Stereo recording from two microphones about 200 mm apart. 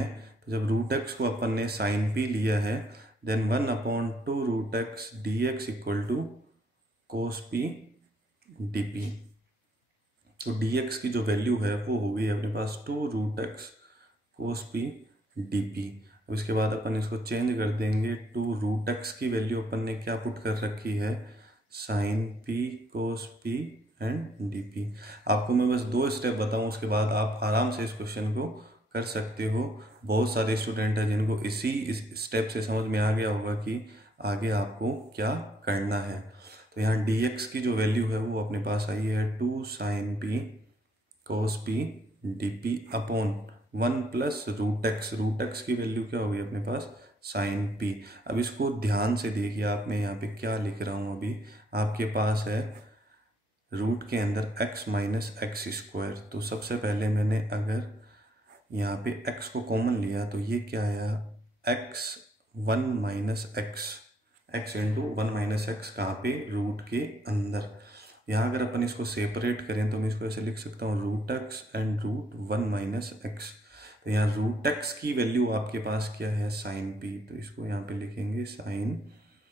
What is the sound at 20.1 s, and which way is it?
Speech, 50° right (ahead or behind).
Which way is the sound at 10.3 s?
50° right (ahead or behind).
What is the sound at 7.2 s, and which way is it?
Speech, 50° right (ahead or behind).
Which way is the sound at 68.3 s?
50° right (ahead or behind).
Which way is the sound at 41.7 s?
55° right (ahead or behind).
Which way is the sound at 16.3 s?
50° right (ahead or behind).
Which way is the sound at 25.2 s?
50° right (ahead or behind).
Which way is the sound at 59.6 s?
50° right (ahead or behind).